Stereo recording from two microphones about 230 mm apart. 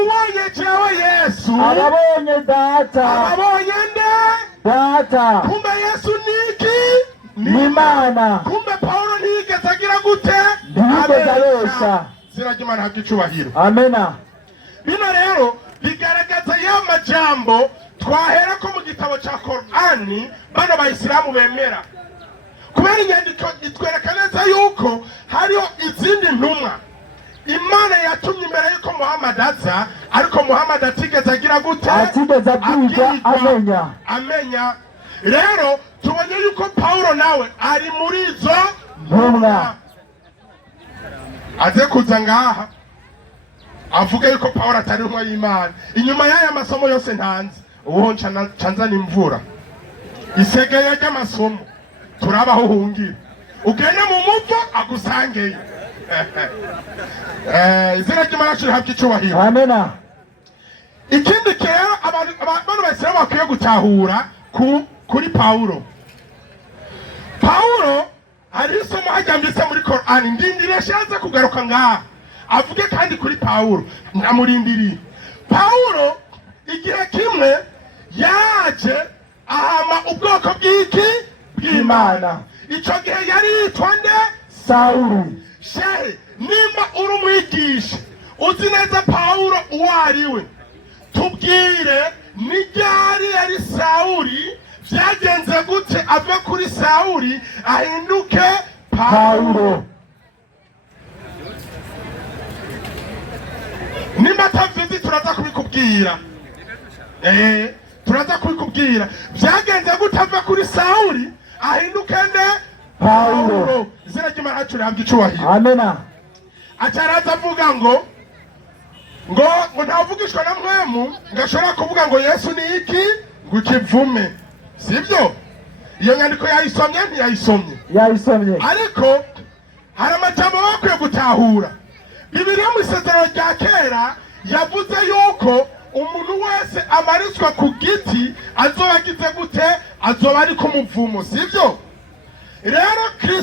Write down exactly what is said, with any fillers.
abonye cyawe Yesu abonye data abonye nde data kumbe Yesu niki ni Imana kumbe Paulo nigeze agira gute abesha zirajimana hakicubahiro amena bino rero bigaragaza ya majambo twahera ko mu gitabo cya Korani bano bayisilamu bemera kubera inyandiko itwereka neza yuko hariho izindi ntumwa Imana yatumye imbere yuko Muhammad aza ariko Muhammad atigeze agira gute atigeze abwirwa amenya amenya rero tubonye yuko Paulo nawe ari muri izo ntumwa aze kuza ngaha avuga yuko Paulo atari umwe y'Imana inyuma y'aya masomo yose ntanze uwo ncanzana imvura isegeye ry'amasomo turabaho hungira ugende mu muvo agusangeye eh izina ry'Imana cyuhabye cyubahiro amena ikindi kera abantu abantu basira bakwiye gutahura ku kuri Paulo Paulo hari isomo hajyambise muri Korani ndindire shaza kugaruka ngaha avuge kandi kuri Paulo namurindiriye Paulo igihe kimwe yaje ahama ubwoko bw'iki bw'Imana ico gihe yari yitwa nde Saulo shehe nimba uri umwigisha uzi neza Paulo uwariwe tubwire nijyari yari Sauli byagenze gute ava kuri Sauli ahinduke Paulo nimba tavizi turaza kubikubwira eh turaza kubikubwira byagenze gute ava kuri Sauli ahinduke nde Paulo izina ry'Imana cyuhabye cyubahiro amena acaraza avuga ngo ngo ngo ntavugishwa na mwemu ngashobora kuvuga ngo Yesu ni iki gukivume sibyo iyo nyandiko yayisomye ntiyayisomye yayisomye ariko hari amajambo bakwiye gutahura Bibiliya mu Isezerano rya kera yavuze yuko umuntu wese amarizwa ku giti azoba agize gute azoba ari ku muvumo sibyo rero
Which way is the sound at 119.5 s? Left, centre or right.
Centre.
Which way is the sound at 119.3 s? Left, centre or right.
Centre.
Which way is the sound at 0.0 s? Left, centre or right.
Centre.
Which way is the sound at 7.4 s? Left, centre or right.
Centre.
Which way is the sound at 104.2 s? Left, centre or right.
Centre.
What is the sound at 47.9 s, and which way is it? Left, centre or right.
Speech, centre.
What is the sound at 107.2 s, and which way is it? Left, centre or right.
A man's voice, centre.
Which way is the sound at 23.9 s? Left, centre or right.
Centre.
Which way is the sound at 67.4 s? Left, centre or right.
Centre.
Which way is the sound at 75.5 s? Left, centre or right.
Centre.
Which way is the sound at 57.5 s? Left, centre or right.
Centre.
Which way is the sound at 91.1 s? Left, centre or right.
Centre.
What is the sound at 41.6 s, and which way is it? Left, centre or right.
A man's voice, centre.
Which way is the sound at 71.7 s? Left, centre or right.
Centre.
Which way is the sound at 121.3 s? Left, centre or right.
Centre.